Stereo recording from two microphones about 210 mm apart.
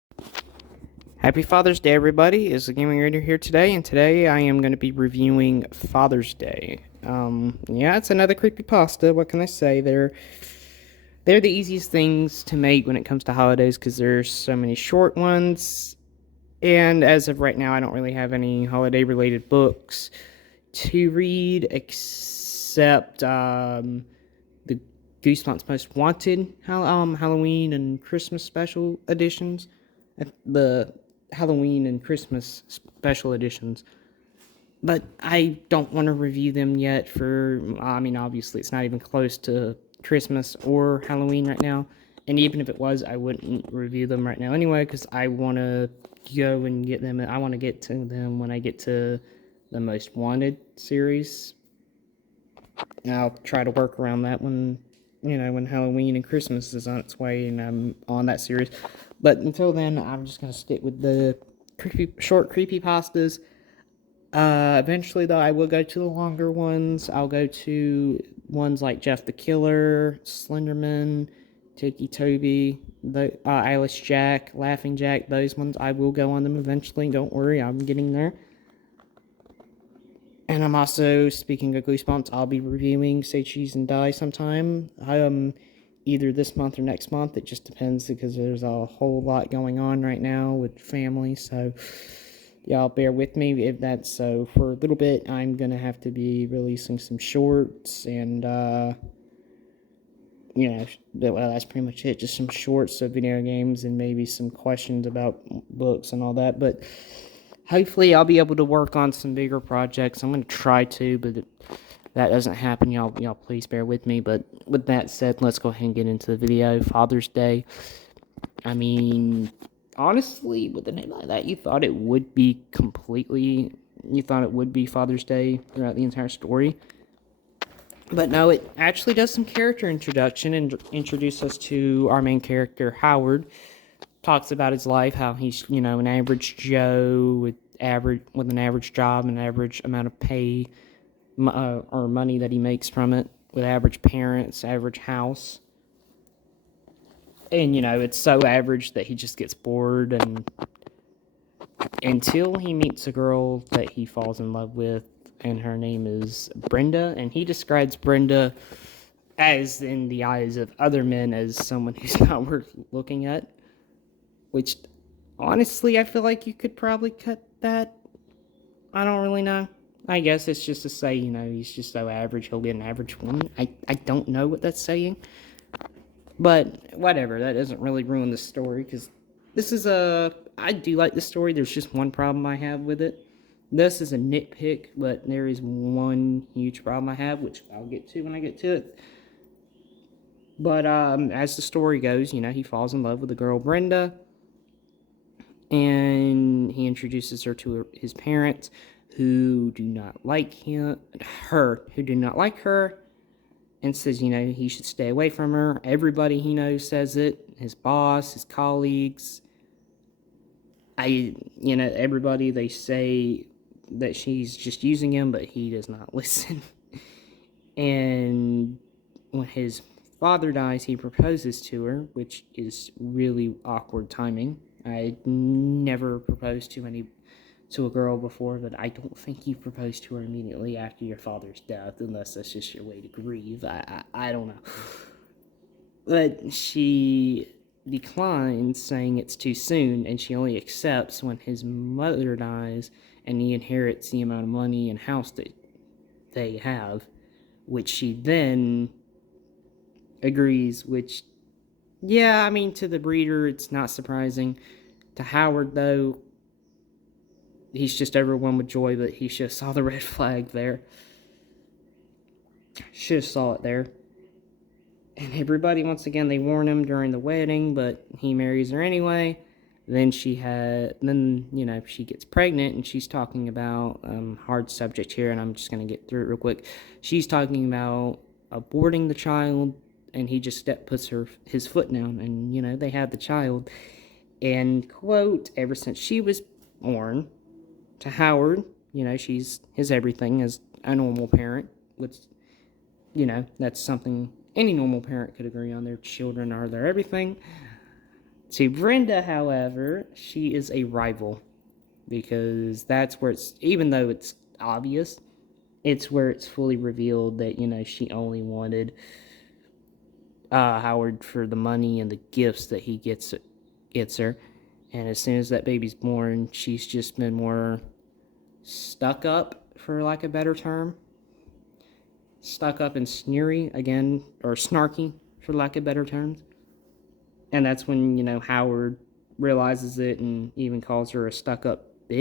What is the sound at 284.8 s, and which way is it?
Speech, 50° left (ahead or behind).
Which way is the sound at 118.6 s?
50° left (ahead or behind).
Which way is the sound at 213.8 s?
50° left (ahead or behind).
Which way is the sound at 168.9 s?
40° left (ahead or behind).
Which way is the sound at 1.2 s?
55° left (ahead or behind).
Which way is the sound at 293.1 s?
55° left (ahead or behind).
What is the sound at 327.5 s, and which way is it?
Speech, 50° left (ahead or behind).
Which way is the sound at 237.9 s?
55° left (ahead or behind).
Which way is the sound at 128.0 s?
45° left (ahead or behind).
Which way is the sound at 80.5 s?
50° left (ahead or behind).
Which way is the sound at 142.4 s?
45° left (ahead or behind).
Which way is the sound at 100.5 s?
50° left (ahead or behind).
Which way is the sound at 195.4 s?
55° left (ahead or behind).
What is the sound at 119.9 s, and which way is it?
Speech, 40° left (ahead or behind).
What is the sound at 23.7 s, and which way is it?
Speech, 45° left (ahead or behind).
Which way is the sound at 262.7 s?
55° left (ahead or behind).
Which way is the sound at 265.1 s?
50° left (ahead or behind).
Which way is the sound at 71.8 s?
45° left (ahead or behind).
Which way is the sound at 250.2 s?
50° left (ahead or behind).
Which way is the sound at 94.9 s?
50° left (ahead or behind).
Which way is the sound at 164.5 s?
45° left (ahead or behind).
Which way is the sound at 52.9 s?
50° left (ahead or behind).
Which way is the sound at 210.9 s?
50° left (ahead or behind).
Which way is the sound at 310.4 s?
55° left (ahead or behind).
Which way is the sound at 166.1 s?
50° left (ahead or behind).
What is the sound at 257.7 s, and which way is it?
Speech, 55° left (ahead or behind).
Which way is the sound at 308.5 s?
50° left (ahead or behind).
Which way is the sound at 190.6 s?
50° left (ahead or behind).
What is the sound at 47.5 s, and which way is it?
Speech, 45° left (ahead or behind).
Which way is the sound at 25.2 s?
45° left (ahead or behind).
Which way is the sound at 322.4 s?
55° left (ahead or behind).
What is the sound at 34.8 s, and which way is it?
Speech, 50° left (ahead or behind).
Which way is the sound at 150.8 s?
40° left (ahead or behind).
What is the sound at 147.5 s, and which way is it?
Speech, 40° left (ahead or behind).